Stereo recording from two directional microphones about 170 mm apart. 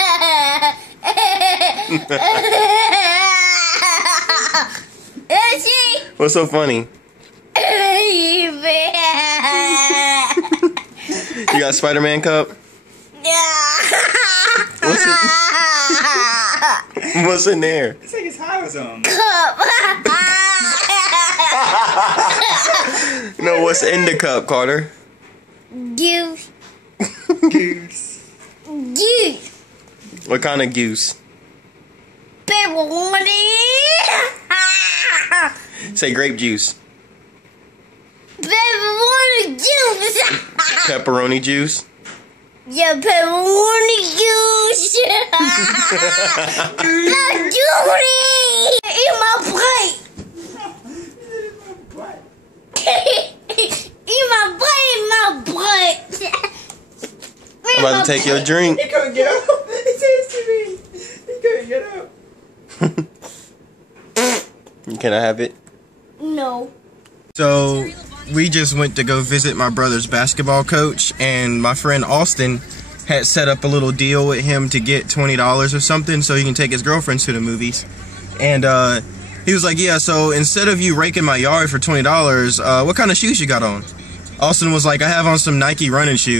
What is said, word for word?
Is she? What's so funny? You got a Spider-Man cup? What's in, What's in there? It's like his high was on. Cup. No, what's in the cup, Carter? Goose. Goose. Goose. What kind of goose? Pepperoni. Say grape juice. Pepperoni juice. Pepperoni juice. Yeah, pepperoni juice. Not Judy. Eat my plate. Eat my butt in my butt. I'm about to take your drink. He couldn't get up. He says to me. He couldn't get up. Can I have it? No. So we just went to go visit my brother's basketball coach, and my friend Austin had set up a little deal with him to get twenty dollars or something so he can take his girlfriends to the movies. And uh, he was like, yeah, so instead of you raking my yard for twenty dollars, uh, what kind of shoes you got on? Austin was like, I have on some Nike running shoes.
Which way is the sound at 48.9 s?
10° right (ahead or behind).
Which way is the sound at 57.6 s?
5° left (ahead or behind).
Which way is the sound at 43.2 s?
15° right (ahead or behind).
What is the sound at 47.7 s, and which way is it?
A child's voice, 20° right (ahead or behind).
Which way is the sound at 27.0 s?
5° right (ahead or behind).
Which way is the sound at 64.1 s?
Centre (ahead or behind).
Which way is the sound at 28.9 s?
20° right (ahead or behind).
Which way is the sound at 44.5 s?
35° right (ahead or behind).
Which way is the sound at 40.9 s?
10° right (ahead or behind).